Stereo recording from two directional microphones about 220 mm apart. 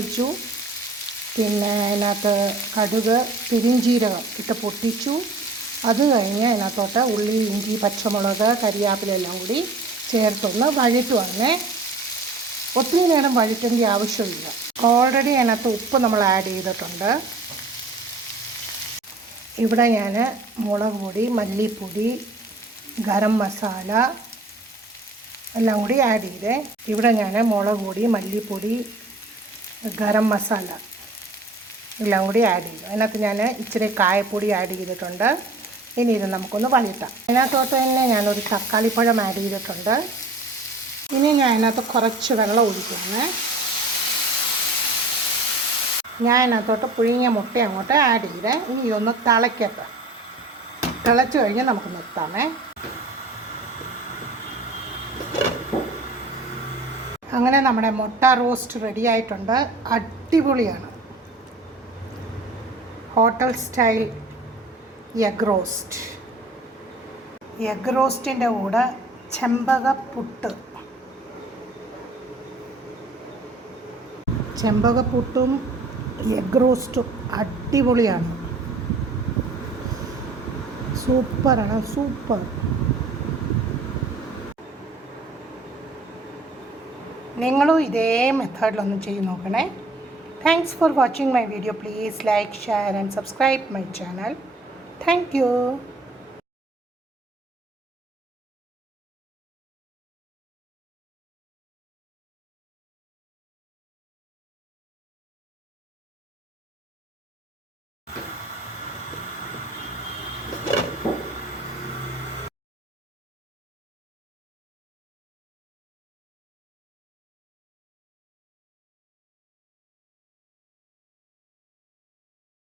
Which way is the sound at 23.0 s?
15° right (ahead or behind).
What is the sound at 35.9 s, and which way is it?
Frying, 10° right (ahead or behind).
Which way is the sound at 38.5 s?
15° right (ahead or behind).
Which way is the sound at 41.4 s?
20° right (ahead or behind).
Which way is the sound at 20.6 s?
15° right (ahead or behind).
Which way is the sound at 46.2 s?
15° right (ahead or behind).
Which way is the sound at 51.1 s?
15° right (ahead or behind).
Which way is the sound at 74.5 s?
15° right (ahead or behind).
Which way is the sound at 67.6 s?
Centre (ahead or behind).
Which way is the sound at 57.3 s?
10° right (ahead or behind).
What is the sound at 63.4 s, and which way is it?
A woman's voice, 15° right (ahead or behind).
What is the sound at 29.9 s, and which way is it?
Frying, 10° right (ahead or behind).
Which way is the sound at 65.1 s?
15° right (ahead or behind).